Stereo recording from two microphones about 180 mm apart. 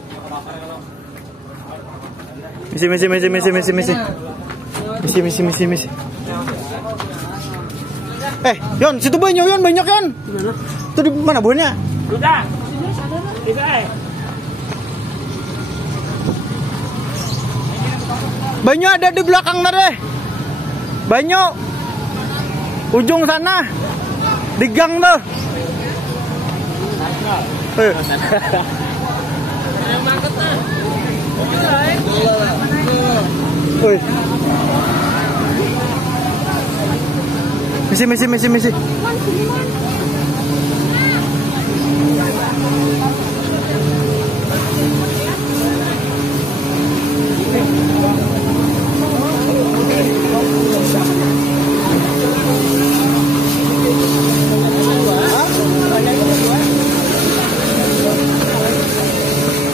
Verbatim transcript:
Misi, misi, misi, misi, misi, misi. Misi, misi, misi, misi. Eh, Yon, situ banyak, Yon, banyak, Yon. Itu di mana buahnya? Udah. Banyu ada di belakang deh. Banyu ujung sana di gang tuh. Eh. Misi, misi, misi, misi.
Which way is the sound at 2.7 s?
10° right (ahead or behind).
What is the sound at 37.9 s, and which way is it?
A man's voice, 15° right (ahead or behind).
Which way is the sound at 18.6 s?
5° left (ahead or behind).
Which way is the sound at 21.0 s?
10° right (ahead or behind).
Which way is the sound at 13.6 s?
30° right (ahead or behind).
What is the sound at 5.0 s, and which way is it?
Speech, 10° right (ahead or behind).